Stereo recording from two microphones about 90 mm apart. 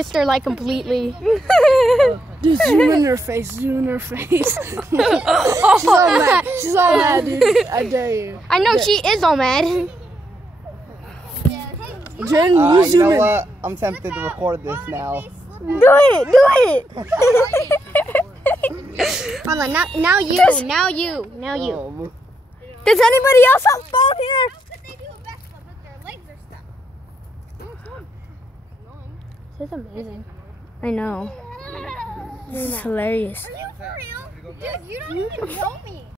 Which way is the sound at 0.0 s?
Centre (ahead or behind).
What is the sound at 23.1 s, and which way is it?
Speech, 30° left (ahead or behind).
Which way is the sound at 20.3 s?
15° left (ahead or behind).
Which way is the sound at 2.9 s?
40° right (ahead or behind).